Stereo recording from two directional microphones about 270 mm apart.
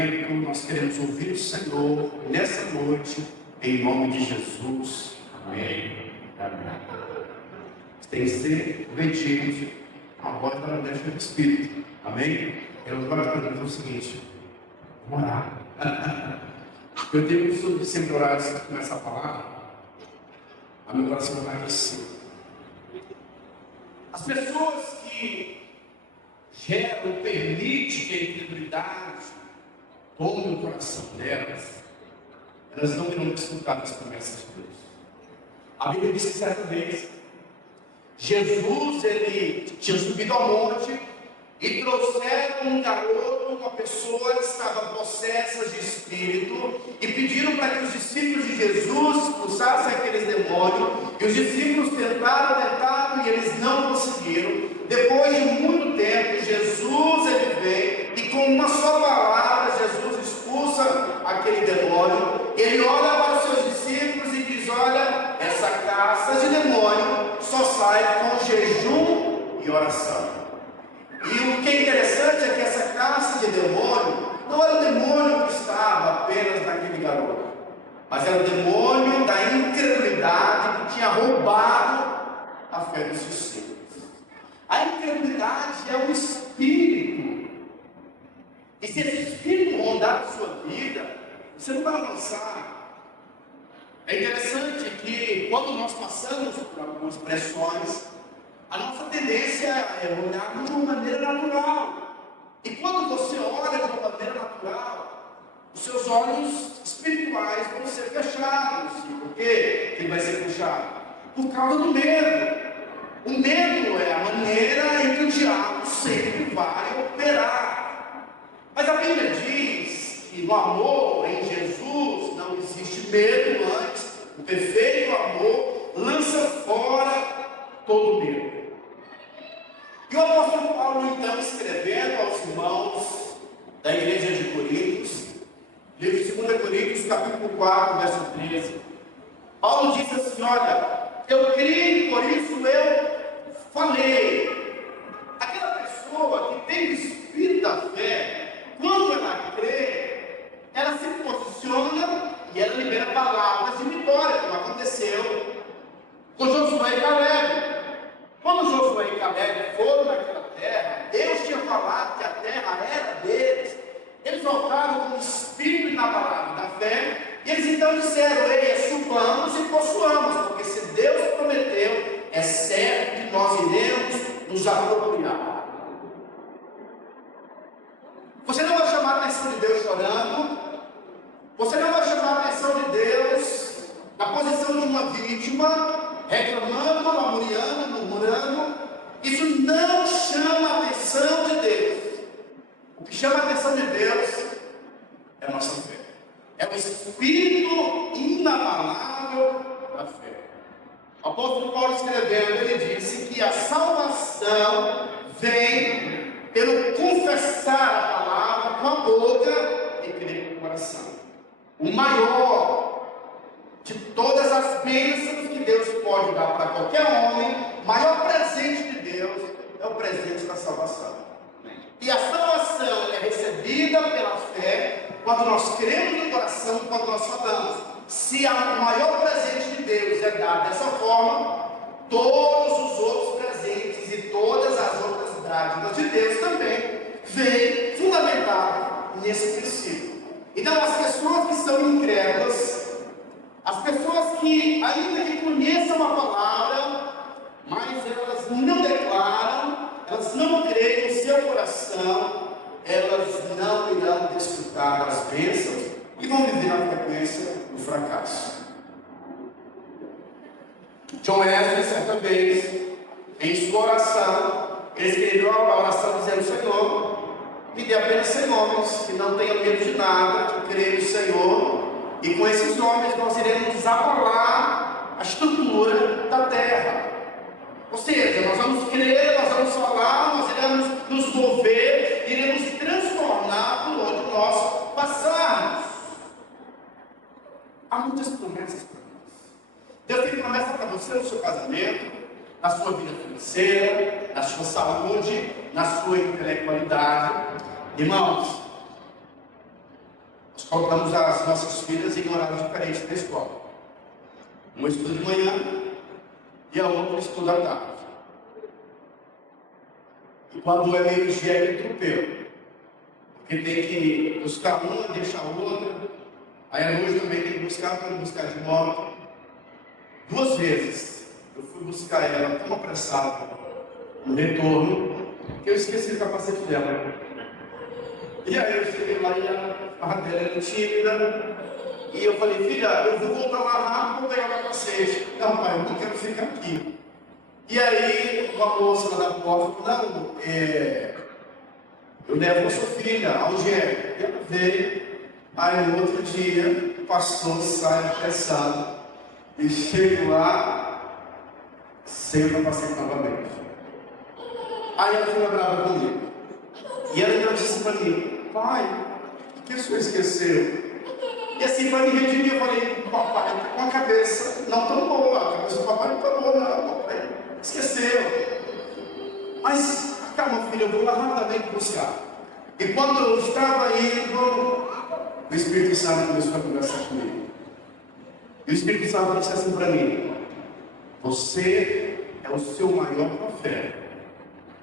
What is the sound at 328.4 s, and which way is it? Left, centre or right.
A man's voice, centre.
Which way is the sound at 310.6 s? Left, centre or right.
Centre.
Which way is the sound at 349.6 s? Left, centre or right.
Centre.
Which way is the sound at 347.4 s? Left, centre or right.
Centre.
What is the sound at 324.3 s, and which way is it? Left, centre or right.
A man's voice, centre.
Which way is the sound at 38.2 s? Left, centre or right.
Centre.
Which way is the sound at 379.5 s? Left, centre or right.
Centre.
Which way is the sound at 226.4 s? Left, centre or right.
Centre.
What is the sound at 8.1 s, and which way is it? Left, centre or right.
A man's voice, centre.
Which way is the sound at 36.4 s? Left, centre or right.
Centre.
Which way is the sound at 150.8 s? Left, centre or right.
Centre.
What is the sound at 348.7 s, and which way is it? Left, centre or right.
A man's voice, centre.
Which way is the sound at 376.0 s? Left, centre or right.
Centre.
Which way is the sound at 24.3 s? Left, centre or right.
Centre.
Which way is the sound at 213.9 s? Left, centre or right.
Centre.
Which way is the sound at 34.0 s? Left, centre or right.
Centre.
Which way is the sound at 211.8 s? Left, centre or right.
Centre.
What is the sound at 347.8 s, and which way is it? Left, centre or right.
Speech, centre.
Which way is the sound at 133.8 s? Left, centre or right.
Centre.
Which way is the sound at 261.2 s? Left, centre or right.
Centre.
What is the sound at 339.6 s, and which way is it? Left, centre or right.
A man's voice, centre.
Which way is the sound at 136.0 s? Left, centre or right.
Centre.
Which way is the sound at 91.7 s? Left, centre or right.
Centre.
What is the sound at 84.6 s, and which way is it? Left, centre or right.
A man's voice, centre.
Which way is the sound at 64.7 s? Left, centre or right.
Centre.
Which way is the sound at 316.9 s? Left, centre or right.
Centre.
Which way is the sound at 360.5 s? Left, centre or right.
Centre.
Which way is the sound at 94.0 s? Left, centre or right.
Centre.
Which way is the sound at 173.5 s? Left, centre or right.
Centre.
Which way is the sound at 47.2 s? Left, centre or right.
Centre.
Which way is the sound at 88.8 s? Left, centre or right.
Centre.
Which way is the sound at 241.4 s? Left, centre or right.
Centre.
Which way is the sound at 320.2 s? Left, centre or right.
Centre.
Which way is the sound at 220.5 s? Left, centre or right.
Centre.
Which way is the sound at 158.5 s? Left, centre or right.
Centre.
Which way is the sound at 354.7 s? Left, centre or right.
Centre.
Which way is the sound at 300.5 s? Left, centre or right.
Centre.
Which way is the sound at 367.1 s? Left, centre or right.
Centre.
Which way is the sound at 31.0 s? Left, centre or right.
Centre.